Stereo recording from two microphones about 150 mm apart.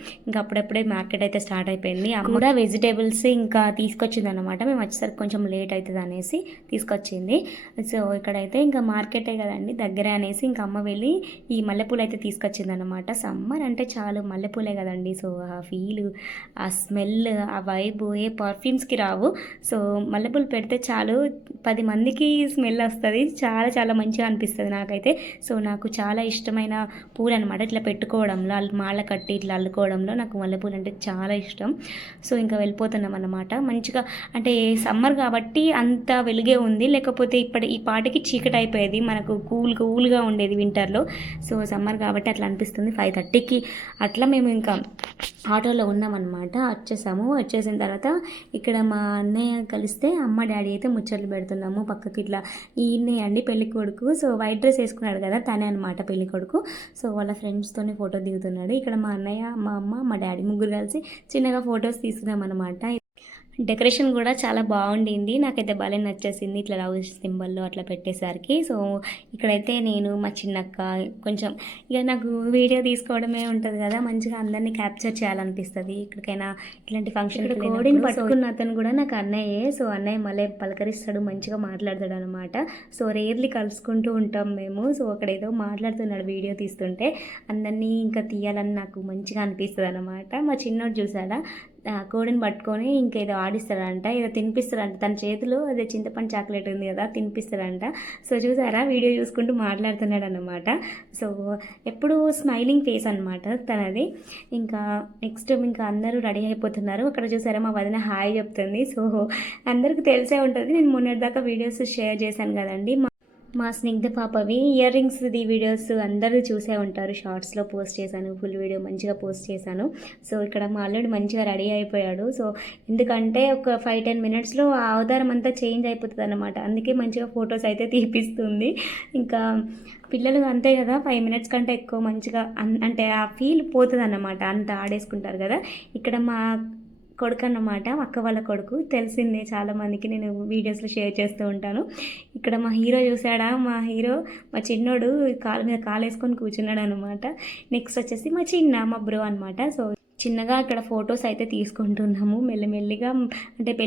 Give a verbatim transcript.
ఇంకా అప్పుడప్పుడే మార్కెట్ అయితే స్టార్ట్ అయిపోయింది. కూడా వెజిటేబుల్స్ ఇంకా తీసుకొచ్చింది అనమాట. మేము వచ్చేసరికి కొంచెం లేట్ అవుతుంది అనేసి తీసుకొచ్చింది. సో ఇక్కడైతే ఇంకా మార్కెటే కదండి దగ్గరే అనేసి ఇంకా అమ్మ వెళ్ళి ఈ మల్లెపూలు అయితే తీసుకొచ్చింది అనమాట. సమ్మర్ అంటే చాలు మల్లెపూలే కదండి. సో ఆ ఫీల్, ఆ స్మెల్, ఆ వైబ్ ఏ పర్ఫ్యూమ్స్కి రావు. సో మల్లెపూలు పెడితే చాలు పది మందికి స్మెల్ వస్తుంది. చాలా చాలా మంచిగా అనిపిస్తుంది నాకైతే. సో నాకు చాలా ఇష్టమైన పూలు అనమాట. ఇట్లా పెట్టుకోవడంలో, మాల కట్టి ఇట్లా అల్లుకోవడంలో నాకు మల్లెపూలు అంటే చాలా ఇష్టం. సో ఇంకా వెళ్ళిపోతున్నాం అన్నమాట. మంచిగా అంటే సమ్మర్ కాబట్టి అంత వెలుగే ఉంది, లేకపోతే ఇప్పటి ఈ పాటికి చీకటి అయిపోయేది, మనకు కూల్ కూల్గా ఉండేది వింటర్లో. సో సమ్మర్ కాబట్టి అట్లా అనిపిస్తుంది. ఫైవ్ థర్టీకి అట్లా మేము ఇంకా ఆటోలో ఉన్నామన్నమాట. వచ్చేసాము. వచ్చేసిన తర్వాత ఇక్కడ మా అన్నయ్య కలిస్తే అమ్మ డాడీ అయితే ముచ్చట్లు పెడుతున్నాము. పక్కకి ఇట్లా ఈయనే అండి పెళ్లి కొడుకు. సో వైట్ డ్రెస్ వేసుకున్నాడు కదా తనే అనమాట పెళ్లి కొడుకు. సో వాళ్ళ ఫ్రెండ్స్తోనే ఫోటో దిగుతున్నాడు. ఇక్కడ మా అన్నయ్య, మా అమ్మ, మా డాడీ ముగ్గురు కలిసి చిన్నగా ఫొటోస్ తీసుకున్నాం అనమాట. డెకరేషన్ కూడా చాలా బాగుండింది. నాకైతే బాగా నచ్చేసింది ఇట్లా లవ్ సింబల్లో అట్లా పెట్టేసరికి. సో ఇక్కడైతే నేను మా చిన్నక్క కొంచెం ఇక నాకు వీడియో తీసుకోవడమే ఉంటుంది కదా, మంచిగా అందరినీ క్యాప్చర్ చేయాలనిపిస్తుంది ఎక్కడికైనా ఇట్లాంటి ఫంక్షన్. కోడిని పట్టుకున్న అతను కూడా నాకు అన్నయ్యే. సో అన్నయ్య మళ్ళీ పలకరిస్తాడు, మంచిగా మాట్లాడతాడు అనమాట. సో రేర్లీ కలుసుకుంటూ ఉంటాం మేము. సో అక్కడేదో మాట్లాడుతున్నాడు వీడియో తీస్తుంటే, అందరినీ ఇంకా తీయాలని నాకు మంచిగా అనిపిస్తుంది అనమాట. మా చిన్నోడు చూసాడా కోడిని పట్టుకొని ఇంకేదో ఆడిస్తాడంట, ఏదో తినిపిస్తాడంట. తన చేతిలో అదే చింతపండు చాక్లెట్ ఉంది కదా తినిపిస్తాడంట. సో చూసారా వీడియో చూసుకుంటూ మాట్లాడుతున్నాడు అనమాట. సో ఎప్పుడు స్మైలింగ్ ఫేస్ అనమాట తనది. ఇంకా నెక్స్ట్ ఇంకా అందరూ రెడీ అయిపోతున్నారు. అక్కడ చూసారా మా వదిన హాయ్ చెప్తుంది. సో అందరికీ తెలిసే ఉంటుంది, నేను మొన్నటిదాకా వీడియోస్ షేర్ చేశాను కదండి మా స్నిగ్ధ పాపవి ఇయర్ రింగ్స్ది వీడియోస్ అందరూ చూసే ఉంటారు. షార్ట్స్లో పోస్ట్ చేశాను, ఫుల్ వీడియో మంచిగా పోస్ట్ చేశాను. సో ఇక్కడ మా అల్లుడు మంచిగా రెడీ అయిపోయాడు. సో ఎందుకంటే ఒక ఫైవ్ టెన్ మినిట్స్లో ఆ అవతారం అంతా చేంజ్ అయిపోతుంది అనమాట. అందుకే మంచిగా ఫొటోస్ అయితే తీపిస్తుంది. ఇంకా పిల్లలు అంతే కదా, ఫైవ్ మినిట్స్ కంటే ఎక్కువ మంచిగా అంటే ఆ ఫీల్ పోతుంది అన్నమాట, అంత ఆడేసుకుంటారు కదా. ఇక్కడ మా కొడుకు అన్నమాట, అక్క వాళ్ళ కొడుకు, తెలిసిందే చాలామందికి, నేను వీడియోస్లో షేర్ చేస్తూ ఉంటాను. ఇక్కడ మా హీరో చూసాడా, మా హీరో మా చిన్నోడు కాలు మీద కాలు వేసుకొని కూర్చున్నాడు అనమాట. నెక్స్ట్ వచ్చేసి మా చిన్న మా బ్రో అనమాట. సో చిన్నగా ఇక్కడ ఫొటోస్ అయితే తీసుకుంటున్నాము మెల్లిమెల్లిగా. అంటే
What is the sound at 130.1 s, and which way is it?
A woman's voice, 25° right (ahead or behind).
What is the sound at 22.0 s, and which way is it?
A woman's voice, 5° right (ahead or behind).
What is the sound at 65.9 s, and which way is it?
A woman's voice, 10° right (ahead or behind).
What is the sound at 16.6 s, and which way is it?
A woman's voice, 10° right (ahead or behind).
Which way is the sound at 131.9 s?
15° right (ahead or behind).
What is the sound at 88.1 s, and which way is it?
A woman's voice, 10° right (ahead or behind).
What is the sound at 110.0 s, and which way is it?
A woman's voice, 15° right (ahead or behind).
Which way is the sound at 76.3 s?
10° right (ahead or behind).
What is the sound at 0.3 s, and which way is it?
A woman's voice, 15° right (ahead or behind).